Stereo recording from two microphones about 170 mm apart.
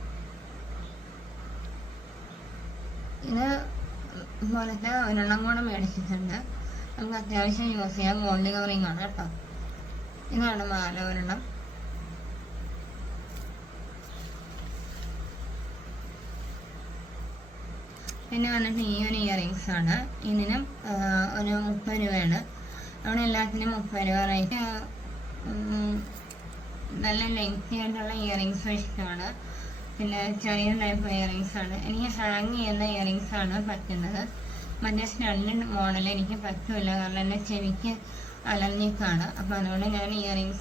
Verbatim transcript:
ഇത് പോലത്തെ ഒരെണ്ണം കൂടെ മേടിച്ചിട്ടുണ്ട്. നമുക്ക് അത്യാവശ്യം യൂസ് ചെയ്യാൻ ഗോൾഡ് കവറിങ് ആണ് കേട്ടോ. ഇതാണ് മാല ഒരെണ്ണം. പിന്നെ വന്നിട്ട് ഈ ഒരു ഇയറിങ്സ് ആണ്. ഇതിനും ഒരു മുപ്പത് രൂപയാണ്. അവിടെ എല്ലാത്തിനും മുപ്പത് രൂപ റേറ്റ്. നല്ല ലെങ്തി ആയിട്ടുള്ള ഇയറിങ്സ് ഇഷ്ടമാണ്. പിന്നെ ചെറിയ ടൈപ്പ് ഇയറിങ്സ് ആണ്. എനിക്ക് ഹാങ് ചെയ്യുന്ന ഇയറിങ്സ് ആണ് പറ്റുന്നത്. മറ്റേ സ്റ്റഡ് മോഡൽ എനിക്ക് പറ്റില്ല, കാരണം എൻ്റെ ചെവിക്ക് അലർജിക്കാണ്. അപ്പോൾ അതുകൊണ്ട് ഞാൻ ഇയറിങ്സ്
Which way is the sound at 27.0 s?
15° left (ahead or behind).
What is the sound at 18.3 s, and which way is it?
A woman's voice, 15° left (ahead or behind).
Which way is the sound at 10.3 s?
15° left (ahead or behind).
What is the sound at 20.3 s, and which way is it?
A woman's voice, 15° left (ahead or behind).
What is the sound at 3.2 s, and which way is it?
A woman's voice, 20° left (ahead or behind).